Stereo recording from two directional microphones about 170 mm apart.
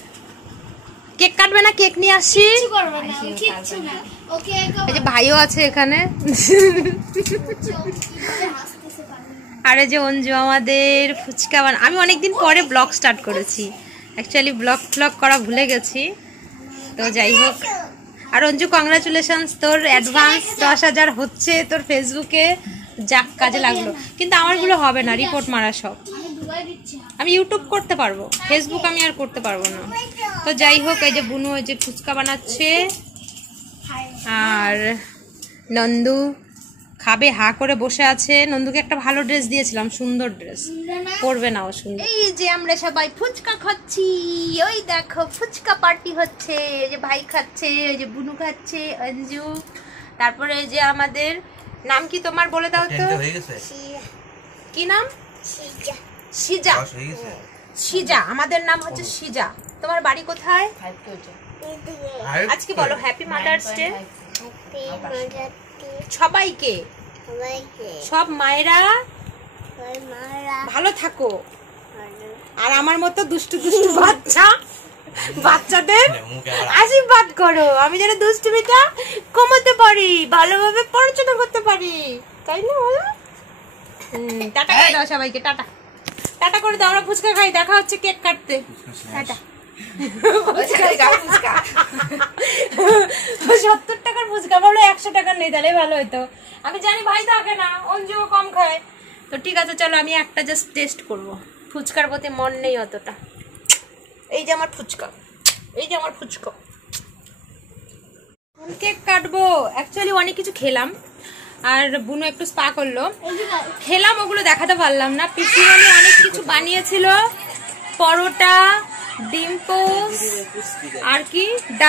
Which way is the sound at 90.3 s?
25° right (ahead or behind).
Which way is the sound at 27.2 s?
5° left (ahead or behind).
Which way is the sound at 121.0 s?
10° left (ahead or behind).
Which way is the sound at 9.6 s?
10° left (ahead or behind).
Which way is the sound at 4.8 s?
10° left (ahead or behind).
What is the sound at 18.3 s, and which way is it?
A woman's voice, centre (ahead or behind).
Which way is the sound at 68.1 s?
20° right (ahead or behind).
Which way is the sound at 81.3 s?
15° right (ahead or behind).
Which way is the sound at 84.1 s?
10° right (ahead or behind).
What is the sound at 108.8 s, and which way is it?
A woman's voice, 5° right (ahead or behind).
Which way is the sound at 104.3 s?
10° right (ahead or behind).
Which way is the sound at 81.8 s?
15° right (ahead or behind).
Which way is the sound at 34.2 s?
5° left (ahead or behind).